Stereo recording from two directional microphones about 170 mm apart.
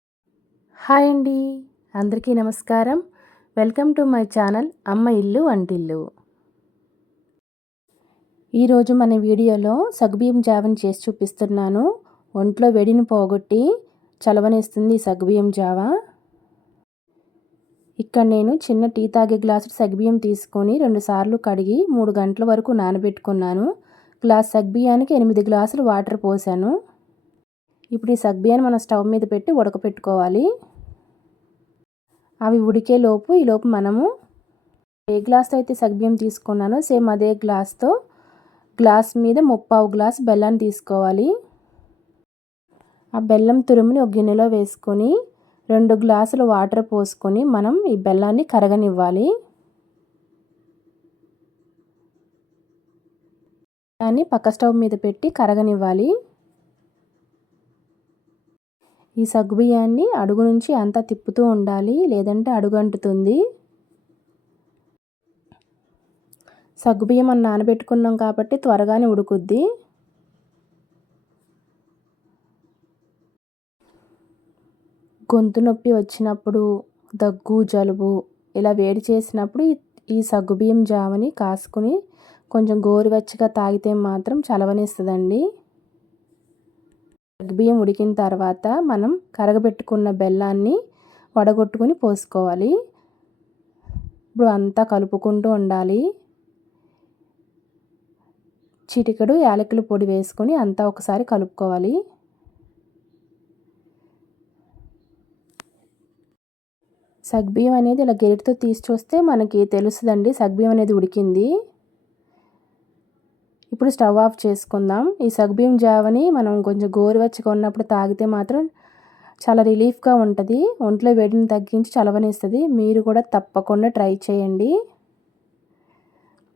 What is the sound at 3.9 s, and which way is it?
A woman's voice, 15° left (ahead or behind).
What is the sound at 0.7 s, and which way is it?
A woman's voice, 20° left (ahead or behind).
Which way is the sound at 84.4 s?
20° left (ahead or behind).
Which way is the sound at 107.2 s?
20° left (ahead or behind).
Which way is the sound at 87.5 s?
25° left (ahead or behind).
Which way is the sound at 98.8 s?
20° left (ahead or behind).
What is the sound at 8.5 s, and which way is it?
Speech, 25° left (ahead or behind).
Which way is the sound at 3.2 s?
15° left (ahead or behind).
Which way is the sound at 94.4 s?
20° left (ahead or behind).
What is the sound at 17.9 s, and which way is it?
Speech, 25° left (ahead or behind).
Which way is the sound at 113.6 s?
20° left (ahead or behind).